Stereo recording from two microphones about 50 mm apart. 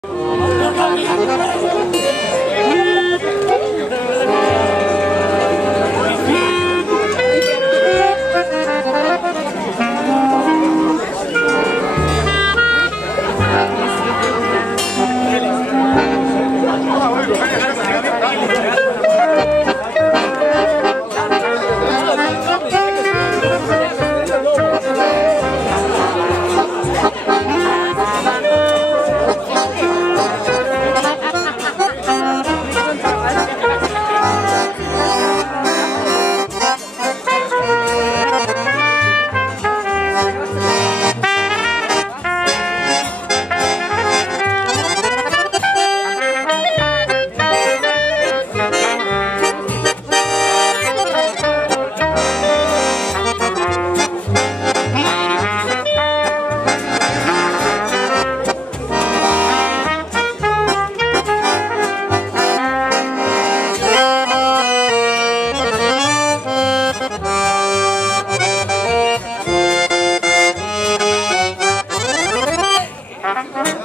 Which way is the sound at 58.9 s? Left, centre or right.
Right.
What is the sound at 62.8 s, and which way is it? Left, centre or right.
Music, right.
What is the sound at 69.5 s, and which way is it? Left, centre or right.
Accordion, centre.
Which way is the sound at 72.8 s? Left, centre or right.
Left.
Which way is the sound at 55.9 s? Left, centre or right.
Left.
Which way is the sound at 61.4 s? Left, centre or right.
Right.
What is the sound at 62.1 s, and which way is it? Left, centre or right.
Trombone, right.